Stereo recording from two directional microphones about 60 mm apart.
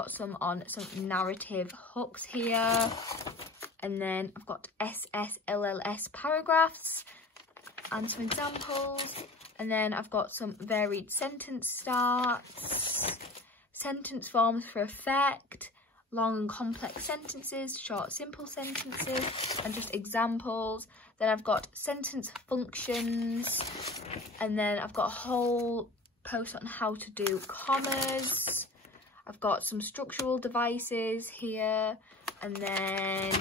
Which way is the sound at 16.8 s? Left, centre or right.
Left.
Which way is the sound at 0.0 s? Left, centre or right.
Left.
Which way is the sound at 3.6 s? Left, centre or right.
Left.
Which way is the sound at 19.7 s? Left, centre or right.
Left.